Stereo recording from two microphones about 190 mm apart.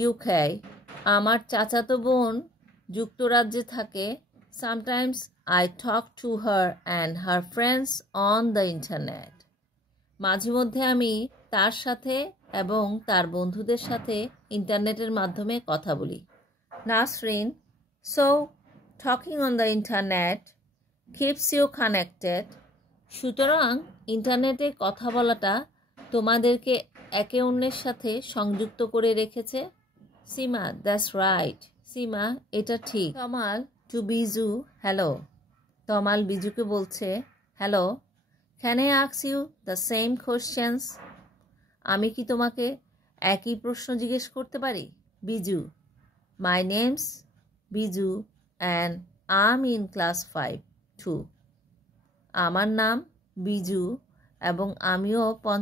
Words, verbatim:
UK আমার চাচাতো বোন যুক্তরাজ্যে থাকে sometimes I talk to her and her friends on the internet মাঝে মধ্যে আমি তার সাথে এবং তার বন্ধুদের সাথে ইন্টারনেটের মাধ্যমে কথা বলি Nasrin so talking on the internet keeps you connected সুতরাং ইন্টারনেটে কথা বলাটা তোমাদেরকে একে অন্যের সাথে সংযুক্ত করে রেখেছে সীমা that's right সীমা এটা ঠিক তমাল টু বিজু হ্যালো তমাল বিজুকে বলছে hello can I ask you the same questions আমি কি তোমাকে একই প্রশ্ন জিজ্ঞেস করতে পারি Biju my name's Biju and I'm in class five too আমার নাম বিজু এবং আমিও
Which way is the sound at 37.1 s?
15° left (ahead or behind).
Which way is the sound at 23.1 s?
30° left (ahead or behind).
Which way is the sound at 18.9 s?
15° left (ahead or behind).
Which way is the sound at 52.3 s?
15° left (ahead or behind).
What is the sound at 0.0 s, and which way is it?
A woman's voice, 20° left (ahead or behind).